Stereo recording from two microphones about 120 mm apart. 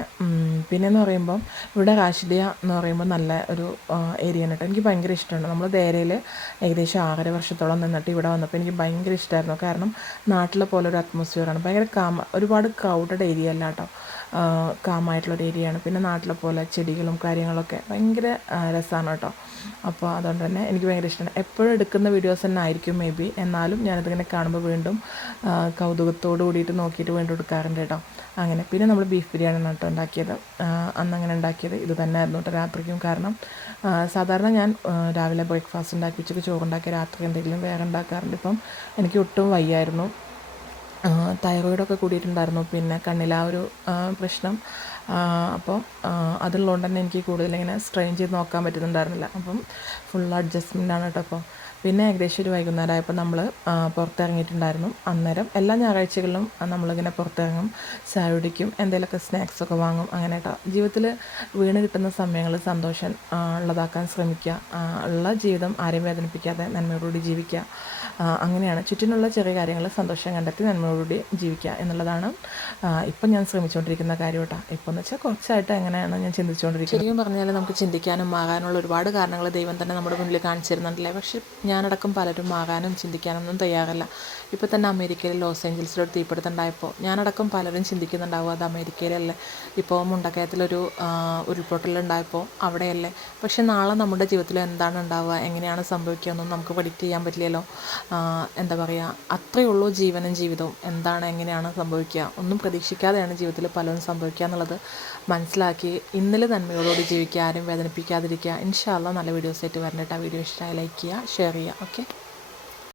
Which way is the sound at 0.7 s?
25° left (ahead or behind).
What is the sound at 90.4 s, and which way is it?
Speech, 30° left (ahead or behind).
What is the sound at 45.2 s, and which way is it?
Speech, 15° left (ahead or behind).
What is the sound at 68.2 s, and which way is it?
Speech, 20° left (ahead or behind).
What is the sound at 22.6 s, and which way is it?
Speech, 25° left (ahead or behind).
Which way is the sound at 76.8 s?
30° left (ahead or behind).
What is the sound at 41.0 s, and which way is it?
Speech, 25° left (ahead or behind).